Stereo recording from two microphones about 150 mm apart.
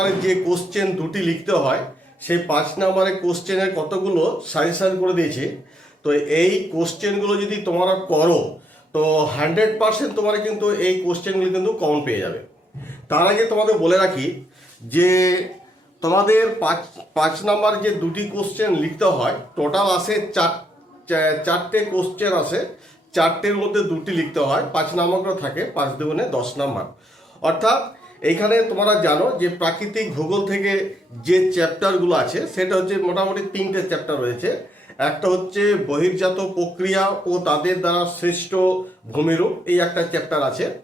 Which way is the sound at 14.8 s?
15° left (ahead or behind).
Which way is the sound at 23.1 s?
Centre (ahead or behind).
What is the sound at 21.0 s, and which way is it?
Speech, 10° left (ahead or behind).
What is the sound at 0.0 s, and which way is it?
Speech, centre (ahead or behind).